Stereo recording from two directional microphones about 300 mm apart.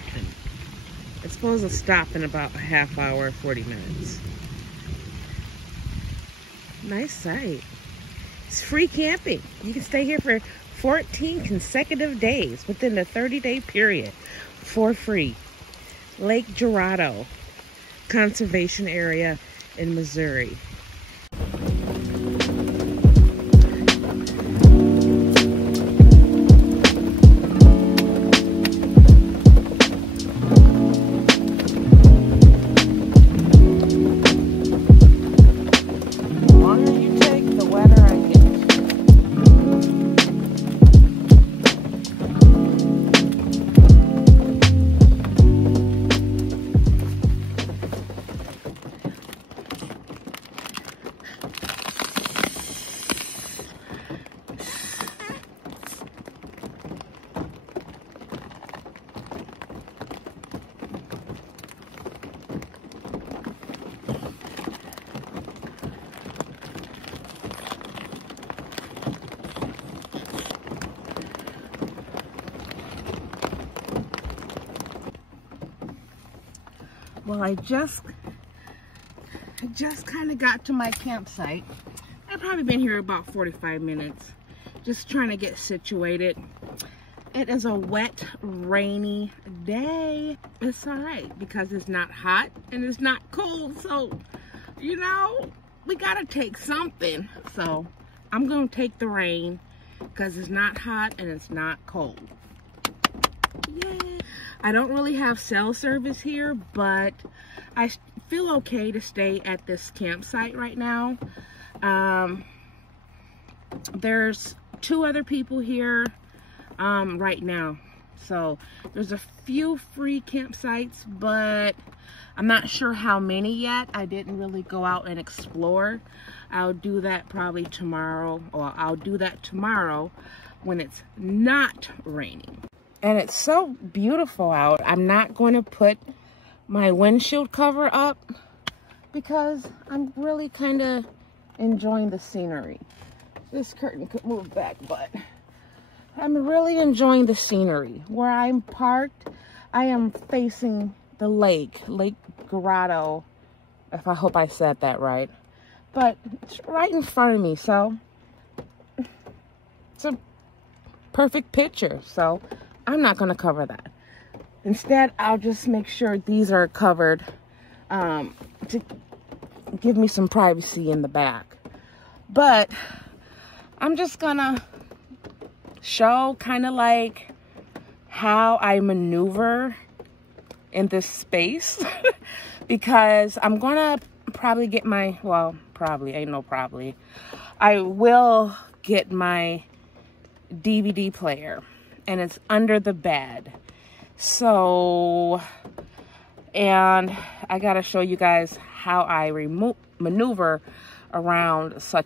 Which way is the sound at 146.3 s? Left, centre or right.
Centre.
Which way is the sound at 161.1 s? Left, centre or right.
Centre.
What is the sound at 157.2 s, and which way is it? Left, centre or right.
Speech, centre.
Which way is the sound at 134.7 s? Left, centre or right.
Left.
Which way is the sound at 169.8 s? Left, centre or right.
Centre.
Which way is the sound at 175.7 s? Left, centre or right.
Centre.